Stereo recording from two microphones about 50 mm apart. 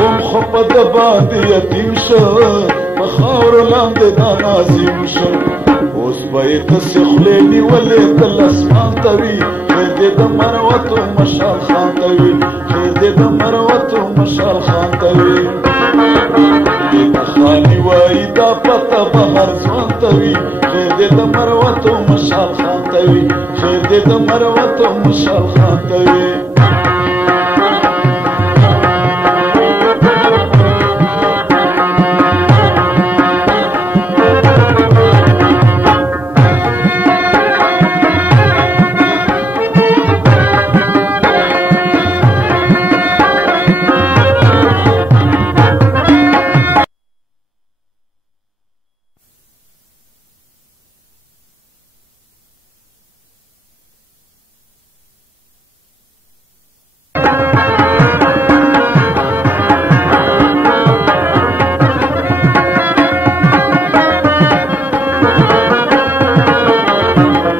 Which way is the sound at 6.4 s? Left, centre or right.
Right.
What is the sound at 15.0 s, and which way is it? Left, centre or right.
Music, right.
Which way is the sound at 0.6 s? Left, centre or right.
Right.